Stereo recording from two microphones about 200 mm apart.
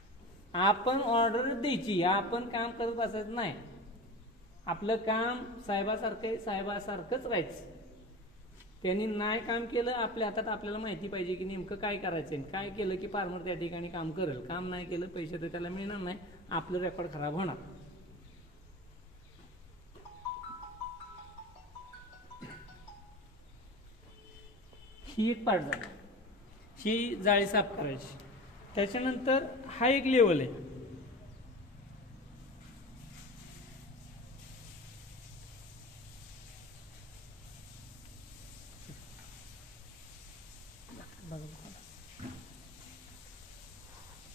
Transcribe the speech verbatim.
आपण ऑर्डर द्यायची, आपण काम करत बसायचं नाही. आपलं काम साहेबासारखं साहेबासारखंच राहायचं. त्यांनी नाही काम केलं आपल्या हातात आपल्याला माहिती पाहिजे की नेमकं काय करायचं. काय केलं की फार्मर त्या ठिकाणी काम करेल, काम नाही केलं पैसे तर त्याला मिळणार नाही, आपलं रेकॉर्ड खराब होणार. ही एक पार्ट झाली, ही जाळी साफ करायची. त्याच्यानंतर हा एक लेवल आहे.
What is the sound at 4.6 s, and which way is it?
Speech, 25° left (ahead or behind).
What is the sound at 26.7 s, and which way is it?
A man's voice, 40° left (ahead or behind).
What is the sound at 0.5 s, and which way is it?
Speech, 25° left (ahead or behind).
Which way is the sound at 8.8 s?
20° left (ahead or behind).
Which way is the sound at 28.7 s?
30° left (ahead or behind).